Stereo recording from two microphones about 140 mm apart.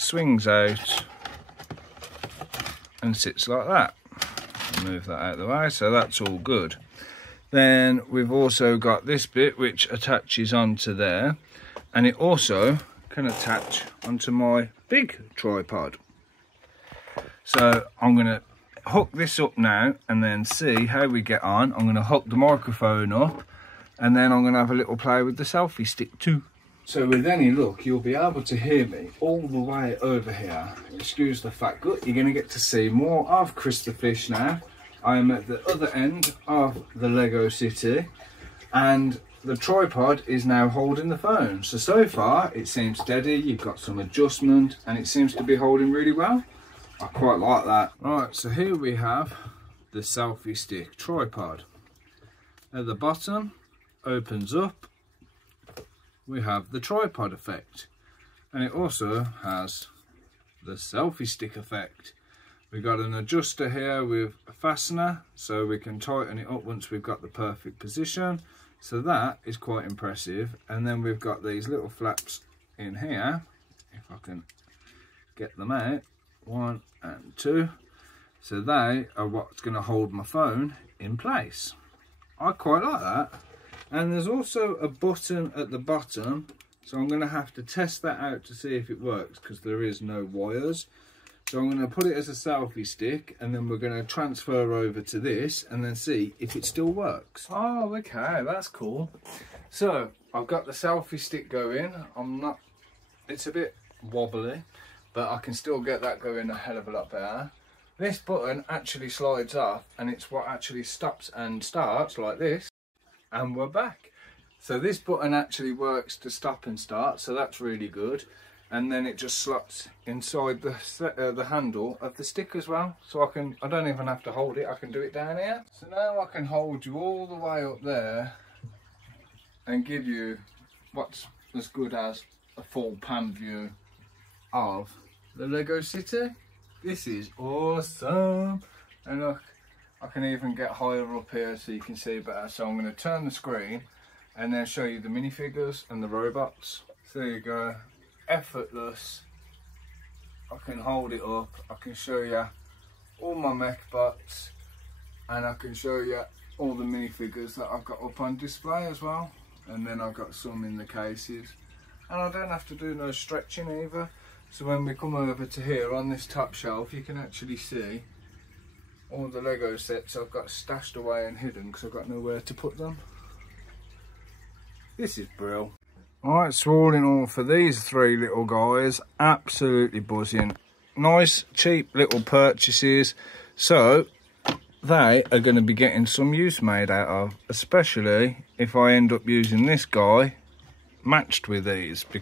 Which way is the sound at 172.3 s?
35° left (ahead or behind).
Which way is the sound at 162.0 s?
10° left (ahead or behind).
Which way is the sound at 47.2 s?
Centre (ahead or behind).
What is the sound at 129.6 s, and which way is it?
Speech, 10° left (ahead or behind).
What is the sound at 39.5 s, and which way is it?
Speech, centre (ahead or behind).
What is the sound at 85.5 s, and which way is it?
Speech, 10° left (ahead or behind).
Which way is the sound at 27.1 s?
5° right (ahead or behind).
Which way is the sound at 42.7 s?
Centre (ahead or behind).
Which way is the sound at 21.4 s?
20° left (ahead or behind).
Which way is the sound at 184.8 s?
35° left (ahead or behind).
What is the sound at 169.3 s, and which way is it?
Speech, 15° left (ahead or behind).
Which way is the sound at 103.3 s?
5° right (ahead or behind).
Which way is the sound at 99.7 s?
Centre (ahead or behind).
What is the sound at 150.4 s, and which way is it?
Speech, 15° left (ahead or behind).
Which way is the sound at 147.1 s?
5° left (ahead or behind).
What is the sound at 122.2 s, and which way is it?
Speech, 5° right (ahead or behind).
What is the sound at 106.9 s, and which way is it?
Speech, centre (ahead or behind).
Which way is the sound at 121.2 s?
25° right (ahead or behind).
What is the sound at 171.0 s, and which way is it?
Speech, 15° left (ahead or behind).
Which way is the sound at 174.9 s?
15° left (ahead or behind).